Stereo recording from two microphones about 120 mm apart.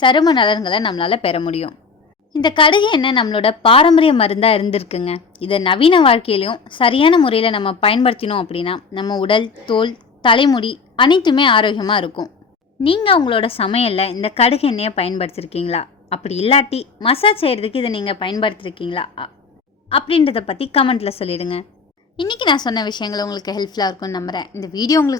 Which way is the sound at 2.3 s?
40° left (ahead or behind).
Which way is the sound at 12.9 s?
45° left (ahead or behind).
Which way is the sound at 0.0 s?
40° left (ahead or behind).